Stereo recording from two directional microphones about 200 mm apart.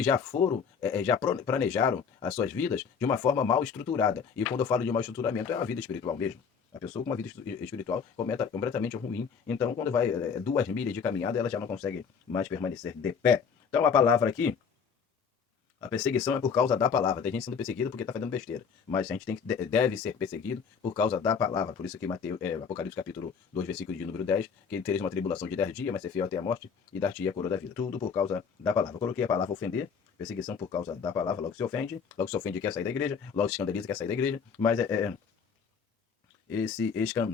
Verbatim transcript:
já foram, é, já planejaram as suas vidas de uma forma mal estruturada. E quando eu falo de mal estruturamento, é a vida espiritual mesmo. A pessoa com uma vida espiritual completamente ruim. Então, quando vai é, duas milhas de caminhada, ela já não consegue mais permanecer de pé. Então, a palavra aqui, a perseguição é por causa da palavra. Tem gente sendo perseguida porque está fazendo besteira. Mas a gente tem que, deve ser perseguido por causa da palavra. Por isso que Mateus, é, Apocalipse capítulo dois, versículo de número dez, que tereis uma tribulação de dez dias, mas ser fiel até a morte, e dar-te a coroa da vida. Tudo por causa da palavra. Eu coloquei a palavra ofender, perseguição por causa da palavra. Logo se ofende, logo se ofende quer sair da igreja, logo se escandaliza quer sair da igreja. Mas é, é esse escândalo.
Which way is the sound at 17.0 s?
20° left (ahead or behind).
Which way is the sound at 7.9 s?
15° left (ahead or behind).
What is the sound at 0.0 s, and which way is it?
Speech, 10° left (ahead or behind).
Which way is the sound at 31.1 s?
15° left (ahead or behind).